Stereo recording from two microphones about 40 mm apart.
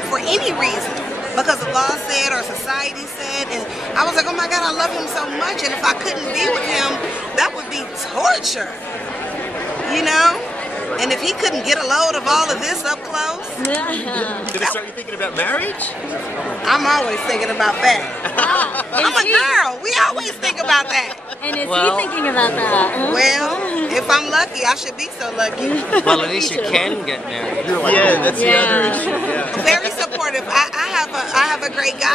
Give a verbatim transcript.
for any reason, because the law said or society said, and I was like, oh my God, I love him so much, and if I couldn't be with him, that would be torture, you know? And if he couldn't get a load of all of this up close. Did it start you thinking about marriage? I'm always thinking about that. Uh, I'm a he, girl. We always think about that. And is well, he thinking about that? Huh? Well, if I'm lucky, I should be so lucky. Well, at least you can get married. Yeah, that's yeah. the other issue. Yeah. Very supportive. I, I have a I have a great guy.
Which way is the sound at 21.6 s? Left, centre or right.
Left.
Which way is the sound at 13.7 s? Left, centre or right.
Left.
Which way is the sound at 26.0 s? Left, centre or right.
Centre.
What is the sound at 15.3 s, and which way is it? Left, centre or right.
Speech, left.